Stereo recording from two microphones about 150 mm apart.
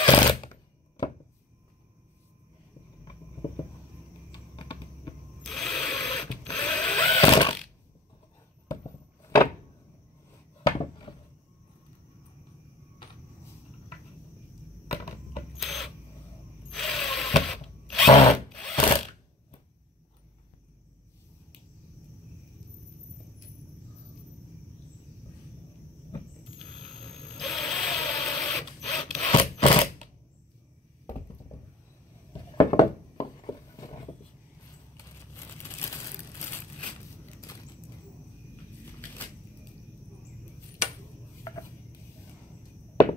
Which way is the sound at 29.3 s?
35° left (ahead or behind).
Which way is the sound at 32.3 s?
30° left (ahead or behind).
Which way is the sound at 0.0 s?
35° left (ahead or behind).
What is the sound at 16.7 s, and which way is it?
Ratchet, centre (ahead or behind).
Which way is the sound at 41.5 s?
25° left (ahead or behind).